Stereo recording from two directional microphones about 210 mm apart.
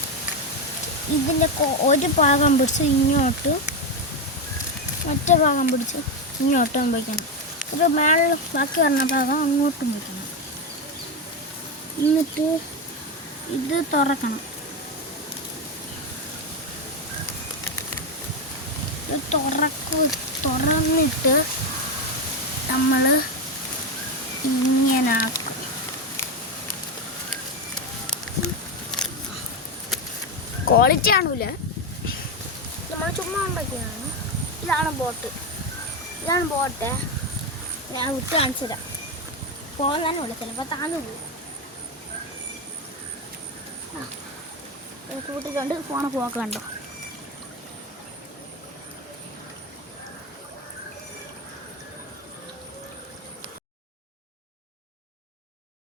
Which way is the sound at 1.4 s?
35° left (ahead or behind).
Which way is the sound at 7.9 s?
35° left (ahead or behind).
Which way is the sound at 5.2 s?
35° left (ahead or behind).